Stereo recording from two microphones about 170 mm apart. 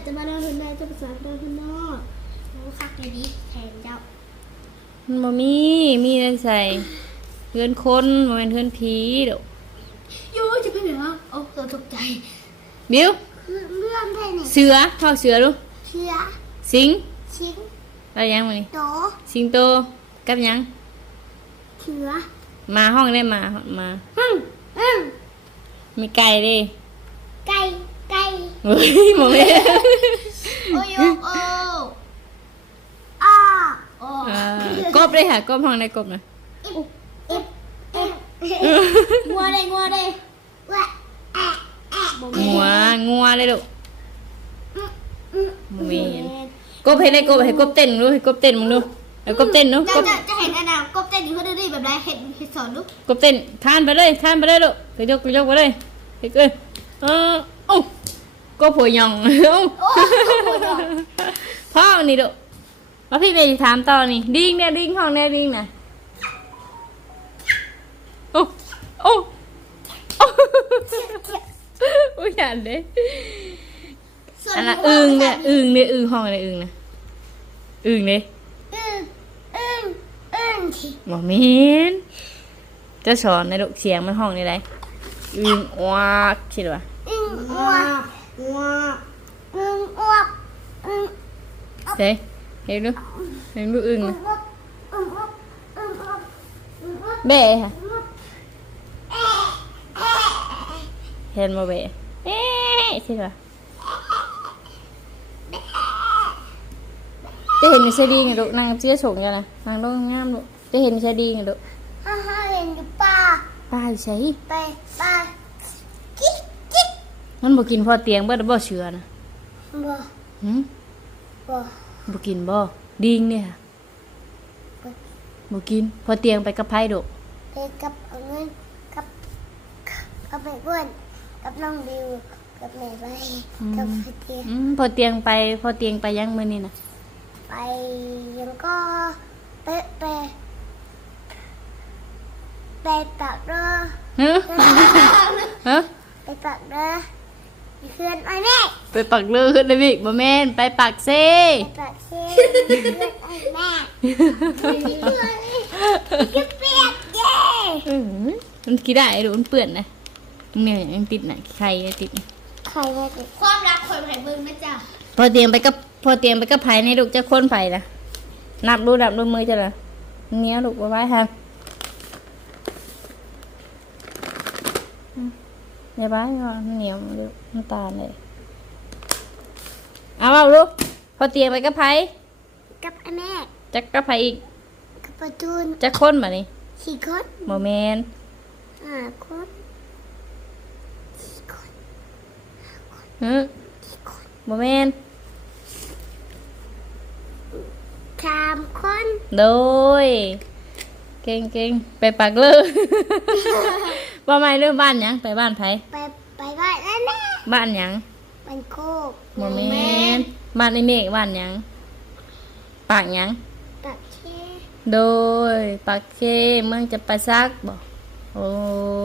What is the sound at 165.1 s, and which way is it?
Speech, 90° right.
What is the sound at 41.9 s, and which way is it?
Babbling, 20° right (ahead or behind).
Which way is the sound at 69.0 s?
5° left (ahead or behind).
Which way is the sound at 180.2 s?
30° left (ahead or behind).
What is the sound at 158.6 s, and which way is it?
A woman's voice, 45° right (ahead or behind).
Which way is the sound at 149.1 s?
Centre (ahead or behind).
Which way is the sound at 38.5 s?
45° right (ahead or behind).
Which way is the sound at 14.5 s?
60° right (ahead or behind).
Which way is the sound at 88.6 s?
20° left (ahead or behind).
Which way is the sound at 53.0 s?
40° right (ahead or behind).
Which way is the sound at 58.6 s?
75° right (ahead or behind).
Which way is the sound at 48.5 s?
35° right (ahead or behind).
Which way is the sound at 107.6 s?
20° left (ahead or behind).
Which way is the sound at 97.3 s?
20° left (ahead or behind).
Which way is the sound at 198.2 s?
10° right (ahead or behind).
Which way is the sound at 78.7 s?
10° right (ahead or behind).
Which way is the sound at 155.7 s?
5° right (ahead or behind).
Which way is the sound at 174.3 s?
15° right (ahead or behind).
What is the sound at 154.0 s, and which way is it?
Speech, centre (ahead or behind).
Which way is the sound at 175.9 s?
20° left (ahead or behind).